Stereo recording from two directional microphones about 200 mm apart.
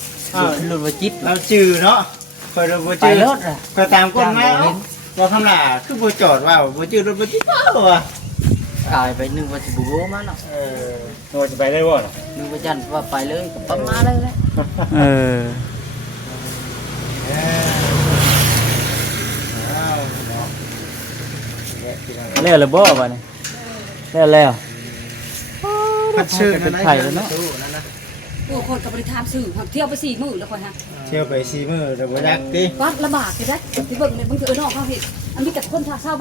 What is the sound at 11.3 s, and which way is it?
Speech, 20° left (ahead or behind).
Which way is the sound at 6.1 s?
55° left (ahead or behind).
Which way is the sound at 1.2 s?
55° left (ahead or behind).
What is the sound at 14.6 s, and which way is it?
Speech, 15° left (ahead or behind).